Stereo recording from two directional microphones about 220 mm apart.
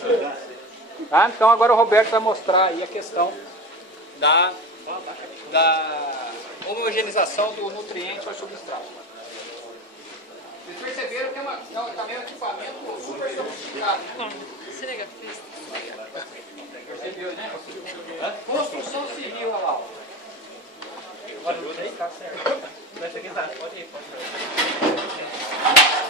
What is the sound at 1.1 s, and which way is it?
A man's voice, 10° left (ahead or behind).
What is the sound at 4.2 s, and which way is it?
A man's voice, 50° left (ahead or behind).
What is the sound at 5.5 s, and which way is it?
A man's voice, 50° left (ahead or behind).